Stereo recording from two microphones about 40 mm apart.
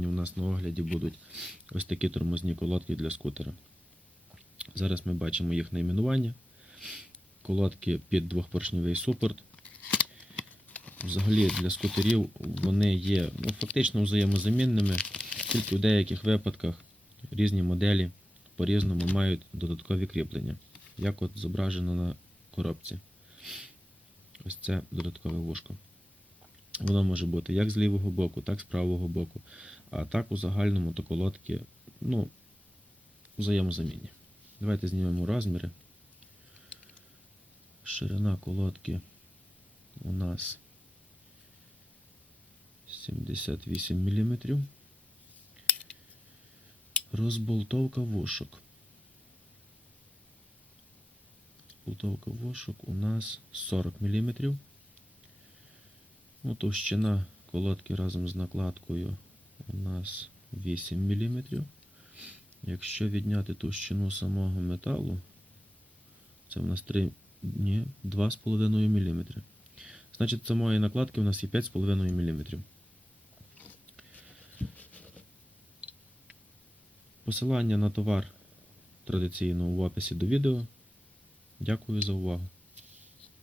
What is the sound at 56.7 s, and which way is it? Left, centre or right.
Speech, right.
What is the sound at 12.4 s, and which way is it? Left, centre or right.
Speech, left.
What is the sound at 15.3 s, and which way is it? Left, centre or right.
Crumpling, left.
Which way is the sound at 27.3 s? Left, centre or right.
Centre.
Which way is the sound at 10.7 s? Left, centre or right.
Left.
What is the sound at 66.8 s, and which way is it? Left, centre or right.
Speech, centre.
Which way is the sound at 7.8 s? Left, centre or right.
Centre.